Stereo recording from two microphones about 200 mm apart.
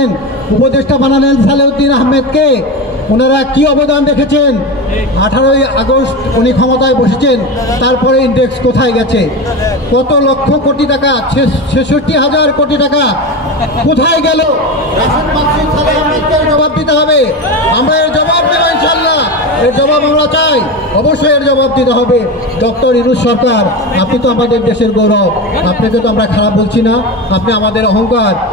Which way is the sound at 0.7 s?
60° left (ahead or behind).